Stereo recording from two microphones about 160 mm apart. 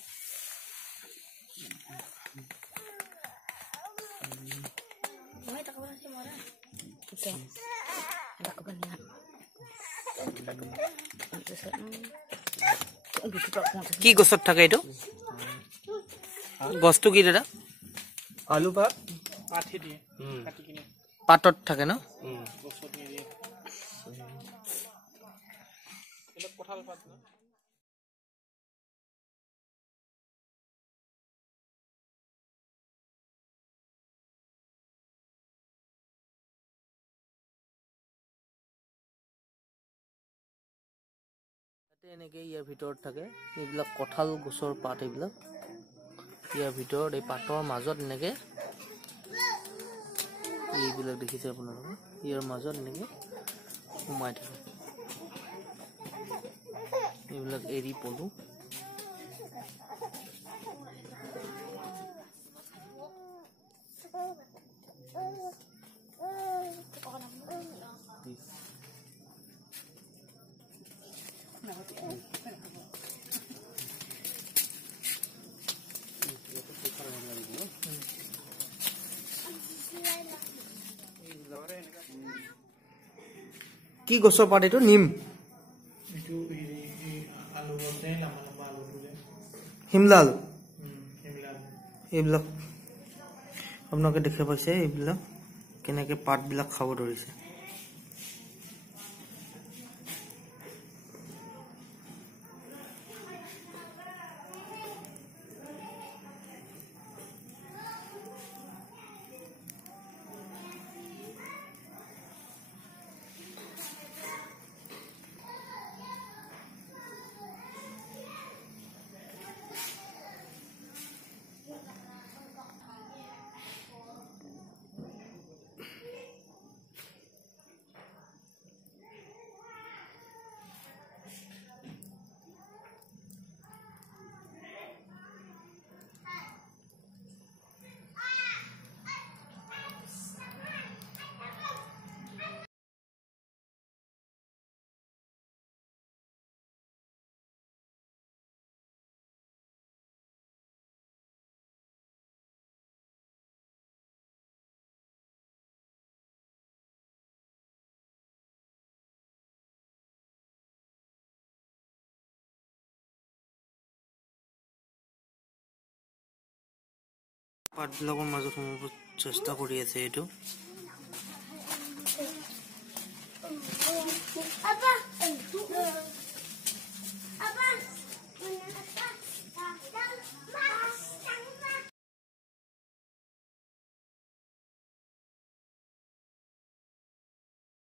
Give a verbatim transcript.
May takbo na si Mora. Okay. Takbo na. কি গছত থাকে এটো গছটো কি দাদা আলু পাত পাঠি দিয়ে কাটি কিনে পাতত থাকে ন গছত নিয়ে এটা কঁঠাল পাত না এনেকে ইয়াৰ ভিতৰত থাকে এইবিলাক কঁঠাল গছৰ পাত এইবিলাক ইয়াৰ ভিতৰত এই পাতৰ মাজত এনেকে এইবিলাক দেখিছে আপোনালোকে ইয়াৰ মাজত এনেকে সোমাই থাকে এইবিলাক এৰি পলু কি গছৰ পাত এইটো নিম এইটো আলু গছে লম্বা লম্বা আলু ফুলে হিমলাল হিমলাল এইবিলাক আপোনালোকে দেখে পাইছে এইবিলাক কেনেকে পাত বিলাক খাব ধৰিছে পাত বিলাকৰ মাজত সোমাব চেষ্টা কৰি আছে এইটো আপা আপা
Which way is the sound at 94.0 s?
15° right (ahead or behind).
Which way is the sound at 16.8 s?
Centre (ahead or behind).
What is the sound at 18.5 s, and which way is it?
Speech, 10° right (ahead or behind).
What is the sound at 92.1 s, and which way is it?
Speech, 15° right (ahead or behind).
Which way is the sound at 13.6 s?
Centre (ahead or behind).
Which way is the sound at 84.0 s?
35° right (ahead or behind).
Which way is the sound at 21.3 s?
Centre (ahead or behind).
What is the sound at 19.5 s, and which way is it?
Speech, 40° right (ahead or behind).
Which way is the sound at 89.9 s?
20° right (ahead or behind).